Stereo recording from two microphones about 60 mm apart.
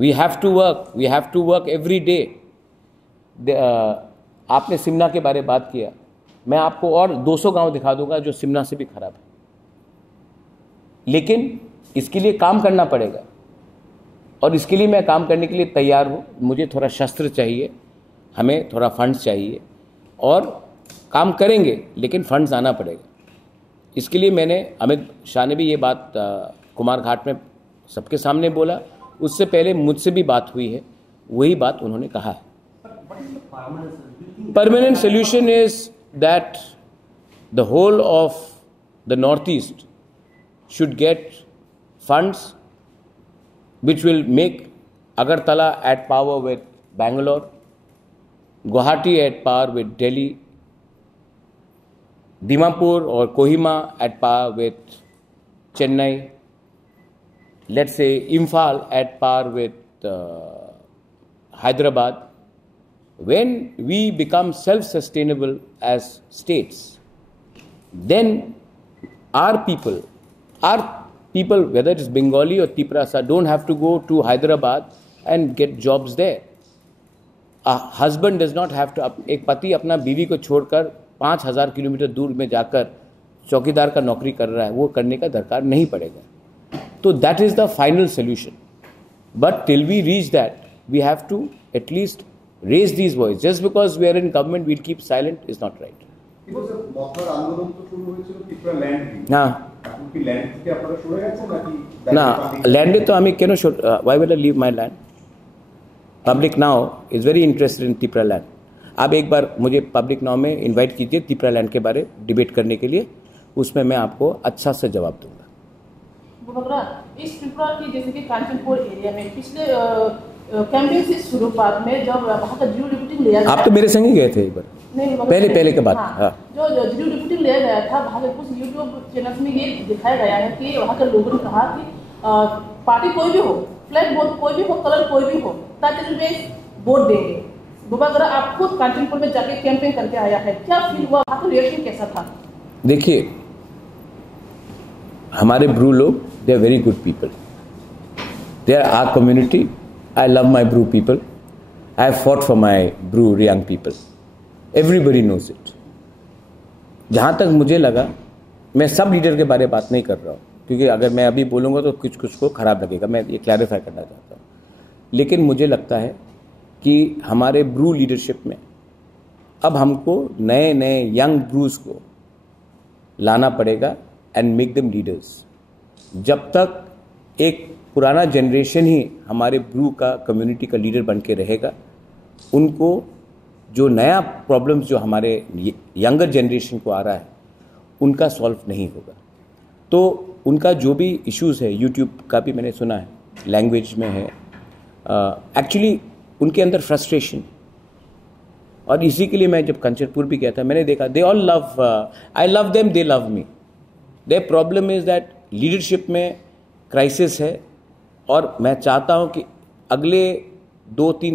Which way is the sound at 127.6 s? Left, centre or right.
Left.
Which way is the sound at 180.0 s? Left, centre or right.
Left.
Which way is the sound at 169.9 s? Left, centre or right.
Left.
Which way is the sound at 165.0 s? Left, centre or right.
Left.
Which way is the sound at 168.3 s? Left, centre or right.
Left.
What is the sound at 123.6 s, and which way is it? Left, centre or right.
A man's voice, left.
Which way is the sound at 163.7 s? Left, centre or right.
Left.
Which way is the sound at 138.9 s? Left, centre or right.
Left.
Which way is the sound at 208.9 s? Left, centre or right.
Left.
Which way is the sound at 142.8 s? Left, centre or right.
Left.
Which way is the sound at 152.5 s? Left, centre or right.
Left.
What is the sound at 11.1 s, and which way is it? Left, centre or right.
A man's voice, left.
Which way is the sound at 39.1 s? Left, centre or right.
Left.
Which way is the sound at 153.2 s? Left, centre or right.
Left.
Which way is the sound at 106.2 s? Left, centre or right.
Left.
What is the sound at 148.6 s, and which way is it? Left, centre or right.
A man's voice, left.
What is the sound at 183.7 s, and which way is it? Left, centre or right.
Speech, left.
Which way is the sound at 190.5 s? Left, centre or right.
Left.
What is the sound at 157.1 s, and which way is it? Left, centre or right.
Speech, left.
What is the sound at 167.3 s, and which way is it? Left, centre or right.
Speech, left.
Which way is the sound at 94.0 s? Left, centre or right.
Left.